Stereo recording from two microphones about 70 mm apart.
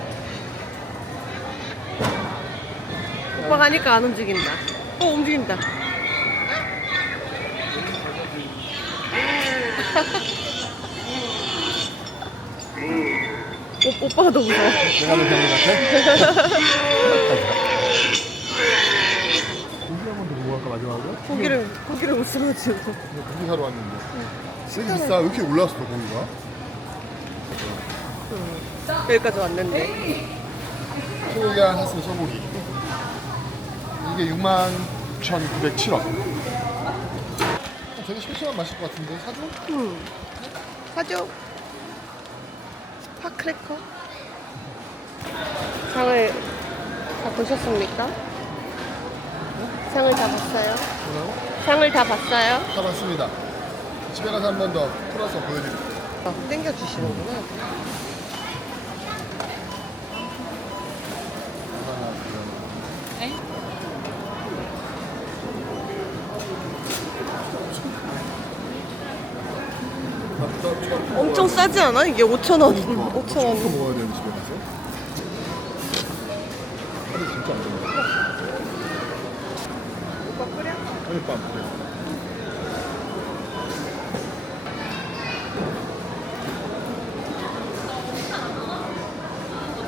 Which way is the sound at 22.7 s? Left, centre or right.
Left.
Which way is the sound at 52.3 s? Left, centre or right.
Centre.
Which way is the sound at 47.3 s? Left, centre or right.
Centre.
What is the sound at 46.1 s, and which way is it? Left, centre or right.
Speech, right.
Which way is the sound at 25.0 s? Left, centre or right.
Centre.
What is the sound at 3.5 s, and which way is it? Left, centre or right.
Speech, left.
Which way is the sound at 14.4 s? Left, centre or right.
Centre.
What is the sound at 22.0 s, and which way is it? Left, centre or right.
Speech, left.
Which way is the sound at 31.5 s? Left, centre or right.
Centre.